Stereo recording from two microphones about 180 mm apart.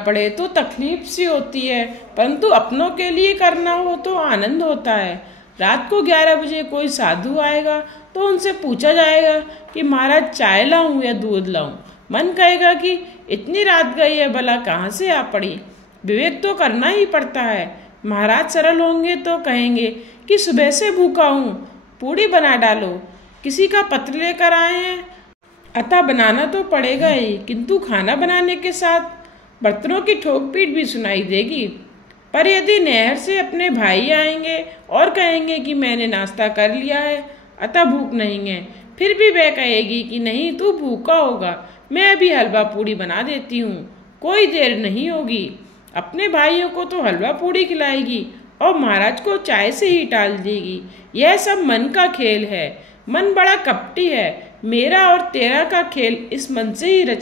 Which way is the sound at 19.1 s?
40° left (ahead or behind).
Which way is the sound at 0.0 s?
40° left (ahead or behind).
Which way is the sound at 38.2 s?
40° left (ahead or behind).